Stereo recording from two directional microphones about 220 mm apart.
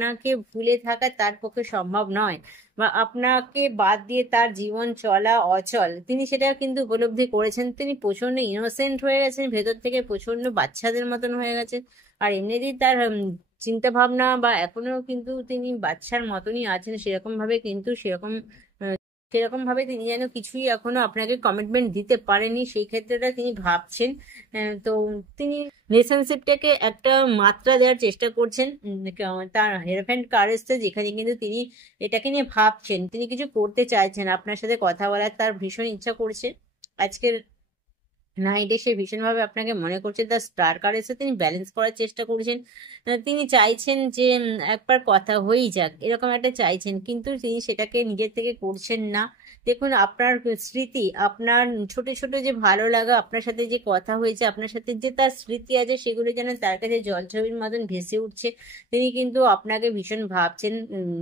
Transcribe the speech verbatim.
আপনাকে ভুলে থাকা তার পক্ষে সম্ভব নয়, বা আপনাকে বাদ দিয়ে তার জীবন চলা অচল, তিনি সেটা কিন্তু উপলব্ধি করেছেন। তিনি প্রচন্ড ইনোসেন্ট হয়ে গেছেন, ভেতর থেকে প্রচন্ড বাচ্চাদের মতন হয়ে গেছে। আর এমনিতেই তার চিন্তা ভাবনা বা এখনো কিন্তু তিনি বাচ্চার মতনই আছেন, সেরকম ভাবে কিন্তু সেরকম সেরকম ভাবে তিনি যেন কিছুই এখনো আপনাকে কমিটমেন্ট দিতে পারেনি, সেই ক্ষেত্রেটা তিনি ভাবছেন। তো তিনি রিলেশনশিপটাকে একটা মাত্রা দেওয়ার চেষ্টা করছেন তার হেয়ারফ্যান্ট কার্ড এসছে, যেখানে কিন্তু তিনি এটাকে নিয়ে ভাবছেন, তিনি কিছু করতে চাইছেন, আপনার সাথে কথা বলার তার ভীষণ ইচ্ছা করছে। আজকের নাইটে সে ভীষণভাবে আপনাকে মনে করছে। তার স্টার কার্ড এসে তিনি ব্যালেন্স করার চেষ্টা করছেন, তিনি চাইছেন যে একবার কথা হয়েই যাক, এরকম একটা চাইছেন, কিন্তু তিনি সেটাকে নিজের থেকে করছেন না। দেখুন, আপনার স্মৃতি, আপনার ছোট ছোট যে ভালো লাগা, আপনার সাথে যে কথা হয়েছে, আপনার সাথে যে তার স্মৃতি আছে, সেগুলো যেন তার কাছে জলছবির মতন ভেসে উঠছে। তিনি কিন্তু আপনাকে ভীষণ ভাবছেন।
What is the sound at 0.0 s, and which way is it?
Speech, 10° right (ahead or behind).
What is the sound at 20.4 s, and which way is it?
Speech, 10° right (ahead or behind).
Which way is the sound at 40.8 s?
15° right (ahead or behind).